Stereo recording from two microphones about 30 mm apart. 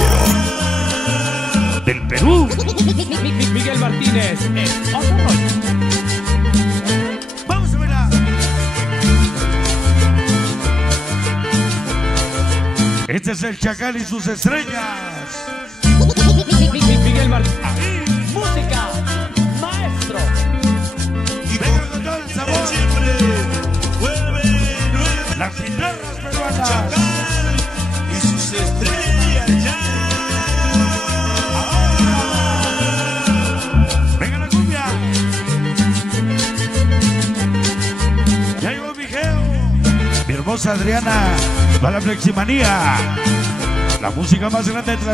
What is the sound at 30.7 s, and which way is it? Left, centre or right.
Music, centre.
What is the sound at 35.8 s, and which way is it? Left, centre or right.
Music, centre.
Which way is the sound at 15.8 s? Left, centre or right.
Centre.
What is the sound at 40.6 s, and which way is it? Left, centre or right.
Speech, centre.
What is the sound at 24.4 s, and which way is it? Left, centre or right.
Music, centre.